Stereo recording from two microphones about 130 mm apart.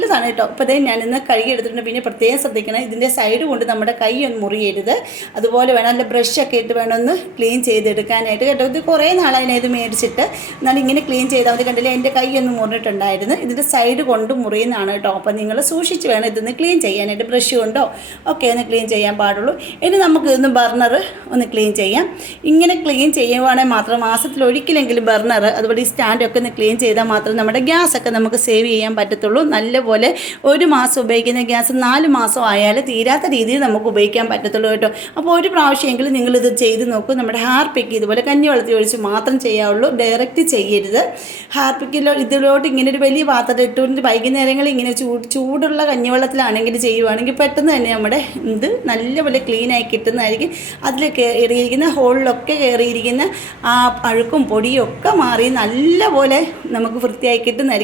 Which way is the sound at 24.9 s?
Centre (ahead or behind).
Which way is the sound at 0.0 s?
15° right (ahead or behind).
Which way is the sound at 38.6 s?
15° right (ahead or behind).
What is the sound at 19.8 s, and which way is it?
A woman's voice, 10° right (ahead or behind).